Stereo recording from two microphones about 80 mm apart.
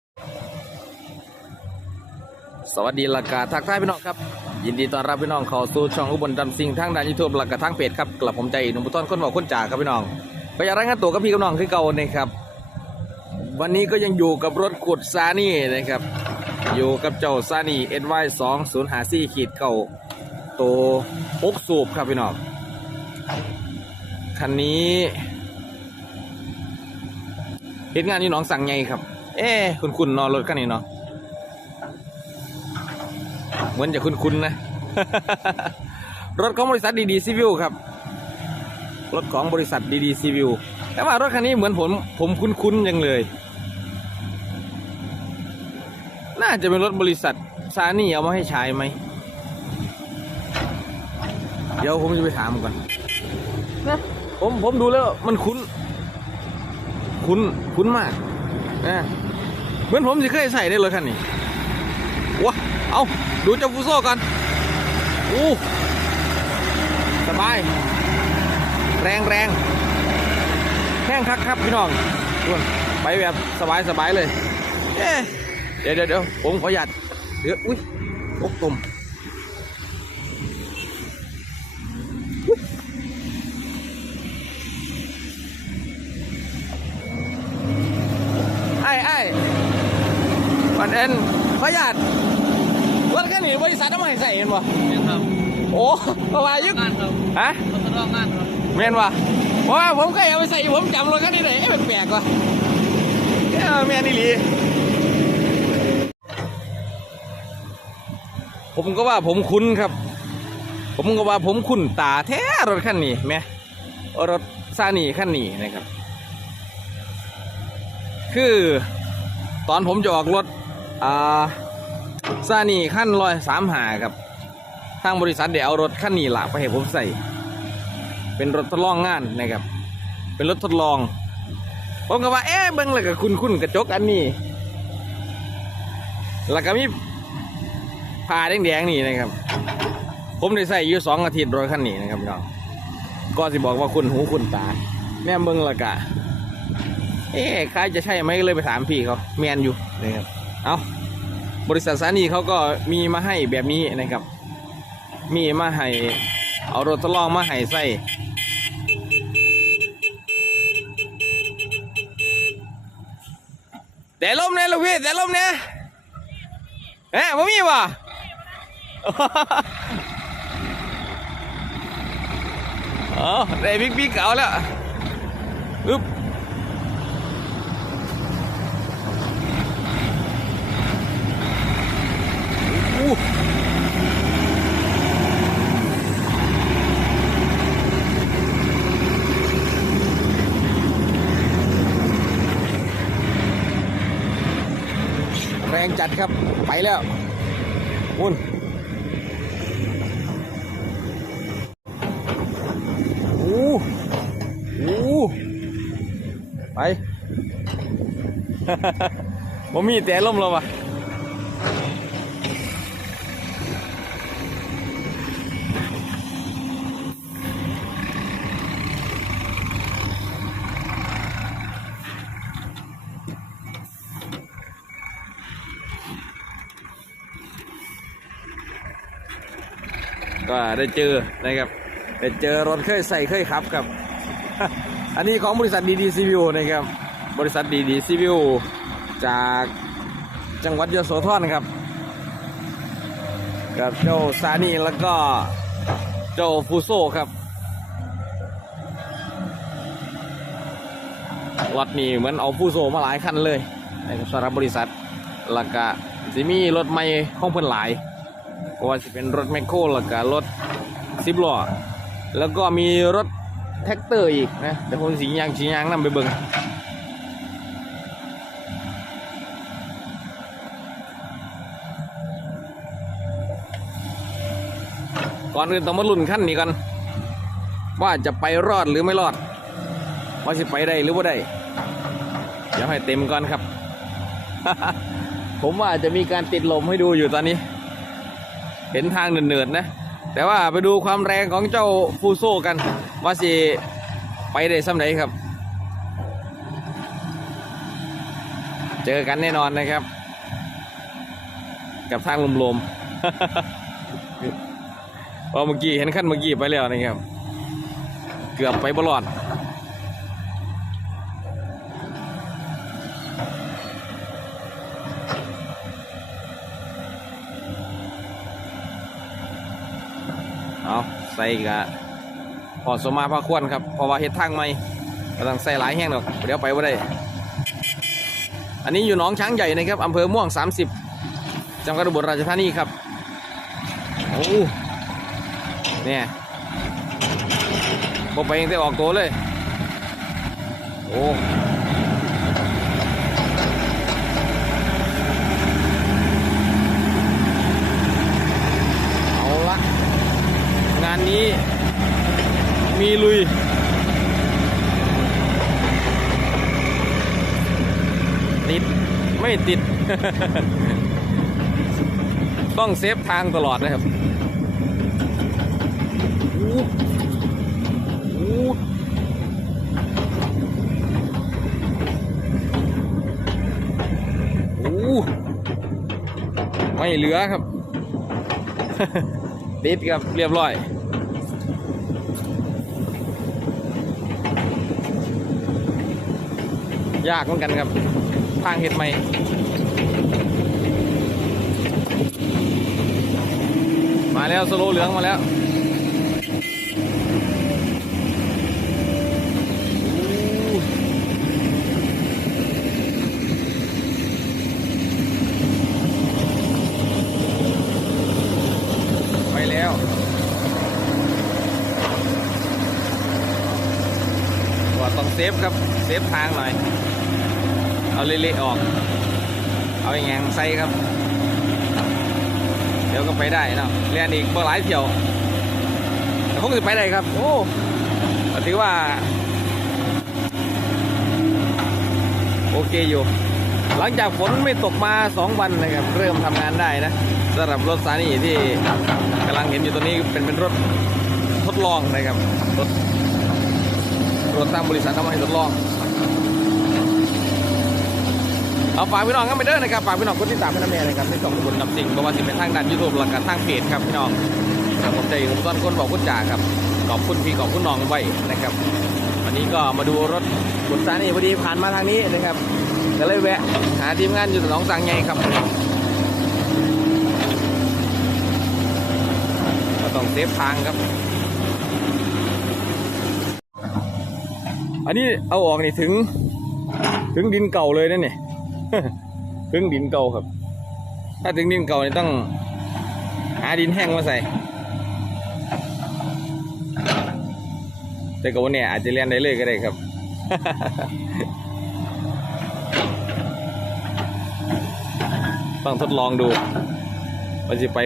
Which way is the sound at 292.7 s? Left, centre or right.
Centre.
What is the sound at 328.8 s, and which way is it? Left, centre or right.
Speech, centre.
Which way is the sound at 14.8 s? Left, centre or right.
Centre.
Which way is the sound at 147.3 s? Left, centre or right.
Centre.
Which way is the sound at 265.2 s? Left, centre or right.
Centre.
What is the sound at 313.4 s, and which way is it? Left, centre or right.
Vehicle, left.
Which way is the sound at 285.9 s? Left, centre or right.
Centre.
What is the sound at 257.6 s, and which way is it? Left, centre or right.
Speech, right.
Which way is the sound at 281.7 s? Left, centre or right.
Left.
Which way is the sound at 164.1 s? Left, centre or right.
Centre.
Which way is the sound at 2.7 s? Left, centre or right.
Centre.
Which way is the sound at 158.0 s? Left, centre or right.
Left.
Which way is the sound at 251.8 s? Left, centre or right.
Centre.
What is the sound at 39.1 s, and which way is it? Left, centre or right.
Speech, right.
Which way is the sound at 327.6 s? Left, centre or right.
Left.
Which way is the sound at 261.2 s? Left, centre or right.
Right.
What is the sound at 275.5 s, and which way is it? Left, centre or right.
Speech, centre.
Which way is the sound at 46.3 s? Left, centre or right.
Centre.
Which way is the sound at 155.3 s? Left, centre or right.
Centre.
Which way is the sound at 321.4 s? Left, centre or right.
Centre.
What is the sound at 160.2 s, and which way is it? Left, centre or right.
Car alarm, right.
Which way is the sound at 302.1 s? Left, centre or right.
Centre.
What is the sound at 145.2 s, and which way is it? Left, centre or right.
Speech, right.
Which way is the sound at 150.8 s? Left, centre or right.
Left.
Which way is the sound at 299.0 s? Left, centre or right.
Centre.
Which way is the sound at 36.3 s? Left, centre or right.
Right.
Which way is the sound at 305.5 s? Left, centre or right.
Centre.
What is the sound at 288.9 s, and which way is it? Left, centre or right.
Speech, centre.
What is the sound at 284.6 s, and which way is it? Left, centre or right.
Speech, right.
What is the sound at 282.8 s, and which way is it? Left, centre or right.
Speech, right.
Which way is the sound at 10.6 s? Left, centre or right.
Centre.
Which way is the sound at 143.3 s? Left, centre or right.
Right.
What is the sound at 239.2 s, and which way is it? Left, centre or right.
Speech, right.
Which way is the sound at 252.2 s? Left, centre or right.
Centre.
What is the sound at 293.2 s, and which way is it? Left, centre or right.
Speech, centre.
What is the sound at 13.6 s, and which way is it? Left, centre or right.
Speech, right.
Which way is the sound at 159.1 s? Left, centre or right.
Right.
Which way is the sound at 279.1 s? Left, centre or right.
Centre.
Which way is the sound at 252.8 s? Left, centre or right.
Right.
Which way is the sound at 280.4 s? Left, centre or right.
Right.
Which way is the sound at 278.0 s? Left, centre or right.
Centre.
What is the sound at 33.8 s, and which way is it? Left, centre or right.
Speech, centre.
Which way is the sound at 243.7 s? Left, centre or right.
Right.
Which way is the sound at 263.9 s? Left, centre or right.
Centre.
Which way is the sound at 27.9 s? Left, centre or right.
Centre.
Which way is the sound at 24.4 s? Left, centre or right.
Centre.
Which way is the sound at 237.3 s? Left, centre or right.
Right.